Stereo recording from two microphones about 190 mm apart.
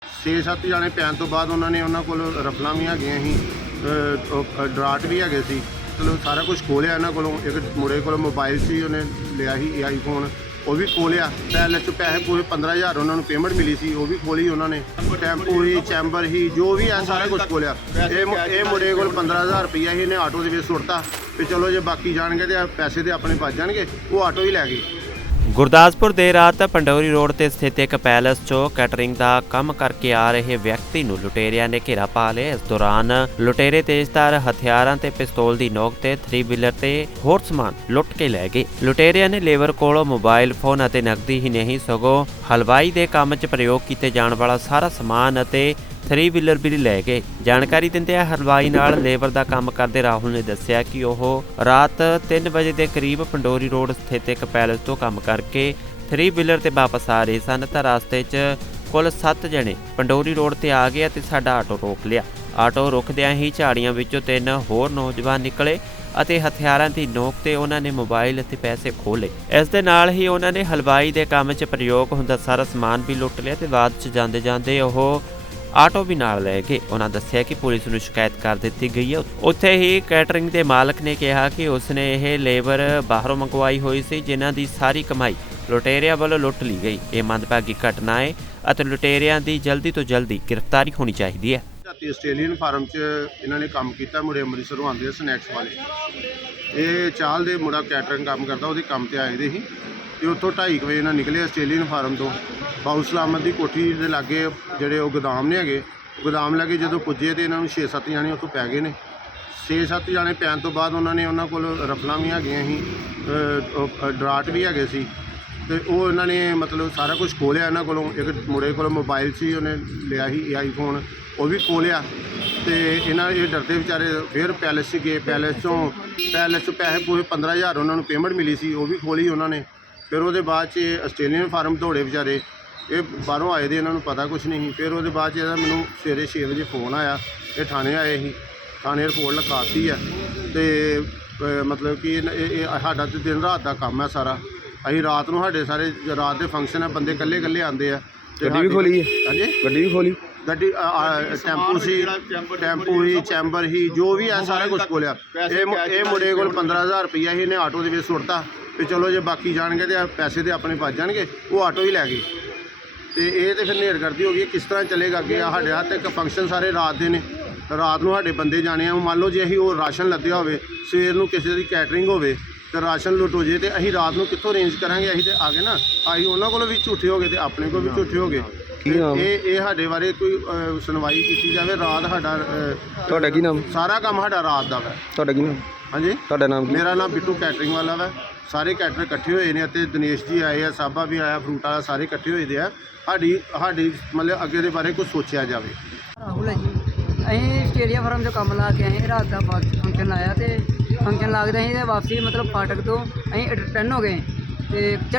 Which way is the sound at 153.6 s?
15° right (ahead or behind).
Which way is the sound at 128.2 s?
10° right (ahead or behind).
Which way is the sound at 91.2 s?
Centre (ahead or behind).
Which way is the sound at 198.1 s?
Centre (ahead or behind).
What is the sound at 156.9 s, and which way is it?
A man's voice, 20° right (ahead or behind).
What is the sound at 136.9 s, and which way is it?
A man's voice, centre (ahead or behind).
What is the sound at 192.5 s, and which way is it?
A man's voice, centre (ahead or behind).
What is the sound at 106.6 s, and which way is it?
A man's voice, 15° right (ahead or behind).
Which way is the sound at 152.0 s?
Centre (ahead or behind).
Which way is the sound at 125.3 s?
Centre (ahead or behind).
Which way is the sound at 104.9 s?
Centre (ahead or behind).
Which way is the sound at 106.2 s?
Centre (ahead or behind).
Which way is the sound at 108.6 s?
15° right (ahead or behind).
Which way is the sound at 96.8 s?
20° right (ahead or behind).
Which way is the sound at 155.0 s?
15° right (ahead or behind).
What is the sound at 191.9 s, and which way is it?
Speech, 15° right (ahead or behind).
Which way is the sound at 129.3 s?
Centre (ahead or behind).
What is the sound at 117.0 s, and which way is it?
Speech, centre (ahead or behind).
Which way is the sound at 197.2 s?
20° right (ahead or behind).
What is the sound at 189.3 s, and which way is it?
Speech, 15° right (ahead or behind).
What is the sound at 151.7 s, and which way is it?
A man's voice, 15° right (ahead or behind).